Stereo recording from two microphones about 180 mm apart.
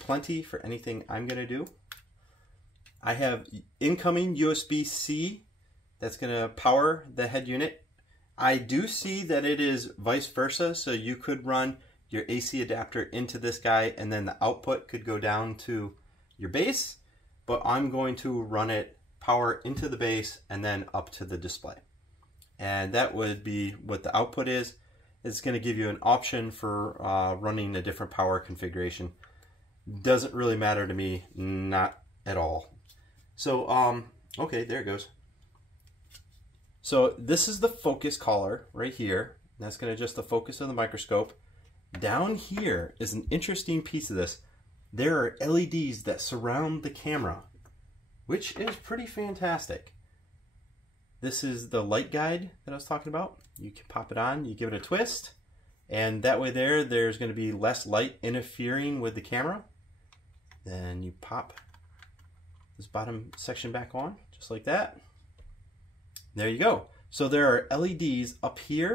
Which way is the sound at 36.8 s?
30° left (ahead or behind).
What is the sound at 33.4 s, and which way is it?
Speech, 25° left (ahead or behind).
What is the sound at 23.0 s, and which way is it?
Speech, 30° left (ahead or behind).